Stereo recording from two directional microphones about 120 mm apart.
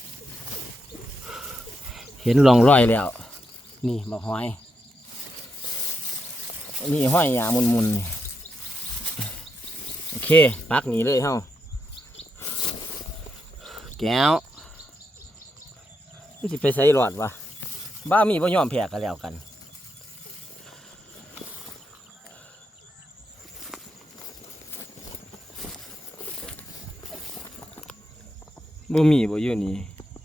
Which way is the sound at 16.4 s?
10° left (ahead or behind).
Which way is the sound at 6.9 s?
15° left (ahead or behind).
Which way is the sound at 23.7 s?
Centre (ahead or behind).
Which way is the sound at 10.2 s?
15° left (ahead or behind).